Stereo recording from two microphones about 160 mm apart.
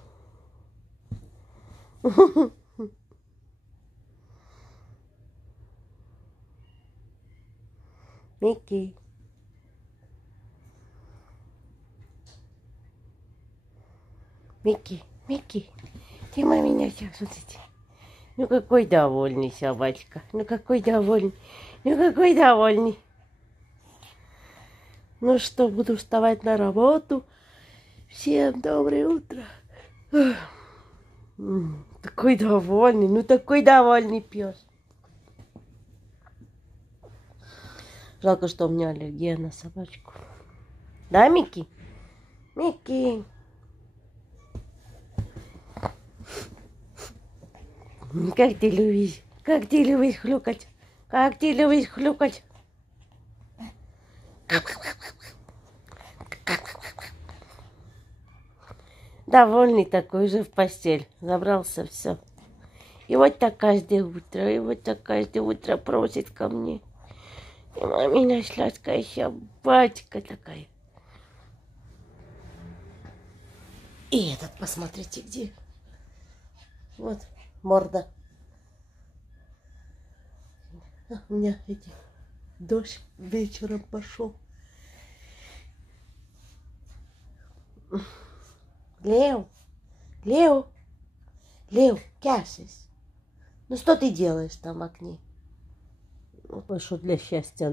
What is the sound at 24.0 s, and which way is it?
Wheeze, centre (ahead or behind).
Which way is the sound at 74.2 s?
Centre (ahead or behind).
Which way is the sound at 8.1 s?
10° left (ahead or behind).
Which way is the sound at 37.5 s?
5° left (ahead or behind).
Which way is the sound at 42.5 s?
15° left (ahead or behind).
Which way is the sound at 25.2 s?
Centre (ahead or behind).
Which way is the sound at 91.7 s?
5° left (ahead or behind).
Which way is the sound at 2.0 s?
10° left (ahead or behind).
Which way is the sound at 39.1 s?
Centre (ahead or behind).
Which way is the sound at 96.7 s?
25° left (ahead or behind).